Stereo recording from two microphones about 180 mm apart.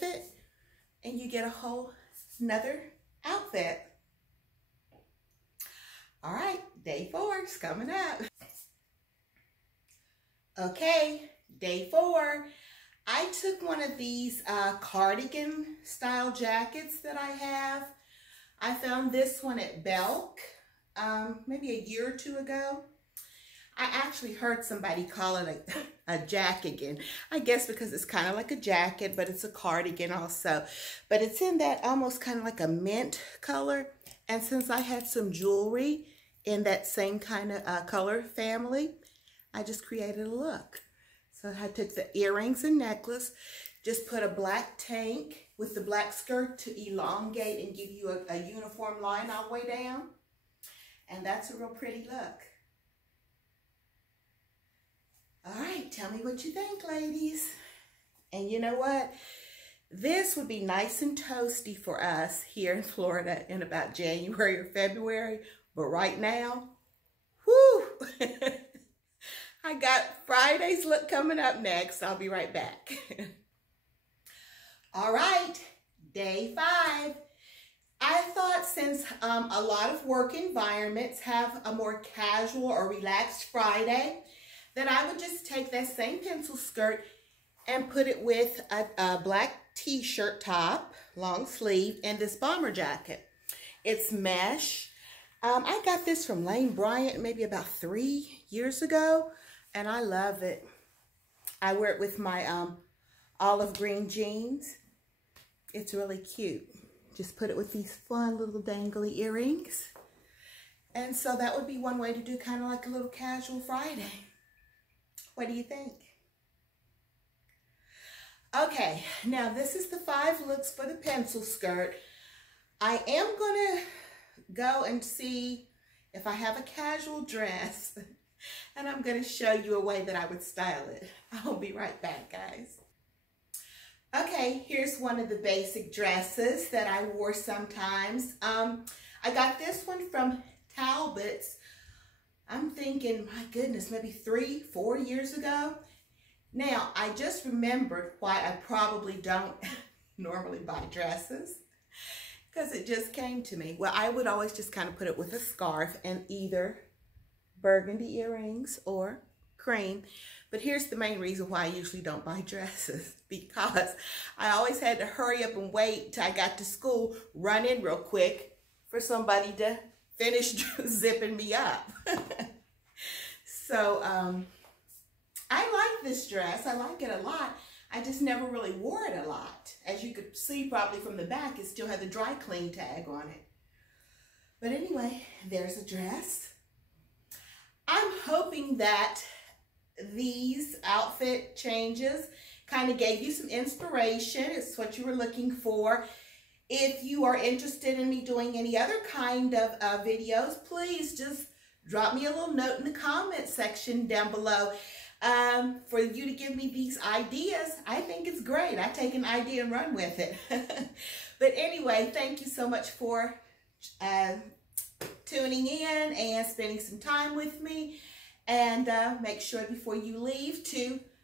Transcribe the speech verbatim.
it, and you get a whole another outfit. All right, day four is coming up. Okay, day four. I took one of these uh, cardigan style jackets that I have. I found this one at Belk um, maybe a year or two ago. I actually heard somebody call it a, a jackigan. I guess because it's kind of like a jacket, but it's a cardigan also. But it's in that almost kind of like a mint color. And since I had some jewelry in that same kind of uh, color family, I just created a look. So I took the earrings and necklace, just put a black tank with the black skirt to elongate and give you a, a uniform line all the way down. And that's a real pretty look. All right, tell me what you think, ladies. And you know what? This would be nice and toasty for us here in Florida in about January or February. But right now, whoo! I got Friday's look coming up next. I'll be right back. All right, day five. I thought since um, a lot of work environments have a more casual or relaxed Friday, that I would just take that same pencil skirt and put it with a, a black t-shirt top, long sleeve, and this bomber jacket. It's mesh. Um, I got this from Lane Bryant maybe about three years ago, and I love it. I wear it with my um, olive green jeans. It's really cute. Just put it with these fun little dangly earrings. And so that would be one way to do kind of like a little casual Friday. What do you think? Okay, now this is the five looks for the pencil skirt. I am going to go and see if I have a casual dress, and I'm going to show you a way that I would style it. I'll be right back, guys. Okay, here's one of the basic dresses that I wore sometimes. Um, I got this one from Talbot's. I'm thinking, my goodness, maybe three, four years ago. Now, I just remembered why I probably don't normally buy dresses, because it just came to me. Well, I would always just kind of put it with a scarf and either burgundy earrings or cream. But here's the main reason why I usually don't buy dresses, because I always had to hurry up and wait till I got to school, run in real quick for somebody to finish zipping me up. So um, I like this dress. I like it a lot. I just never really wore it a lot. As you could see probably from the back, it still had the dry clean tag on it. But anyway, there's a dress. I'm hoping that these outfit changes kind of gave you some inspiration. It's what you were looking for. If you are interested in me doing any other kind of uh, videos, please just drop me a little note in the comment section down below um, for you to give me these ideas. I think it's great. I take an idea and run with it. But anyway, thank you so much for uh, tuning in and spending some time with me. And uh, make sure before you leave to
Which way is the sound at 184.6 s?
5° right (ahead or behind).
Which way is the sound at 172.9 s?
Centre (ahead or behind).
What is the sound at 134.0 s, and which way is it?
A woman's voice, centre (ahead or behind).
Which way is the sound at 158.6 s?
Centre (ahead or behind).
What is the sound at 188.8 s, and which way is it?
A woman's voice, centre (ahead or behind).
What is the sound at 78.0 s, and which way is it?
A woman's voice, centre (ahead or behind).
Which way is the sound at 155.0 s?
5° left (ahead or behind).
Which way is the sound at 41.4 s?
15° left (ahead or behind).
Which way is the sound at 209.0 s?
Centre (ahead or behind).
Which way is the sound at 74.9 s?
Centre (ahead or behind).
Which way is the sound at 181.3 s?
Centre (ahead or behind).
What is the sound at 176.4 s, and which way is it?
Speech, centre (ahead or behind).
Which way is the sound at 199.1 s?
Centre (ahead or behind).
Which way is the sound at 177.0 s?
Centre (ahead or behind).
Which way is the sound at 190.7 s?
Centre (ahead or behind).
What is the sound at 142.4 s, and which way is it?
A woman's voice, centre (ahead or behind).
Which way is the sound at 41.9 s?
Centre (ahead or behind).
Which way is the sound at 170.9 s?
10° right (ahead or behind).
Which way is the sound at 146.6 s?
Centre (ahead or behind).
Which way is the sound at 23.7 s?
Centre (ahead or behind).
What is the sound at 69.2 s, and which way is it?
A woman's voice, 5° left (ahead or behind).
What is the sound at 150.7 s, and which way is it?
A woman's voice, centre (ahead or behind).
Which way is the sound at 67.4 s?
Centre (ahead or behind).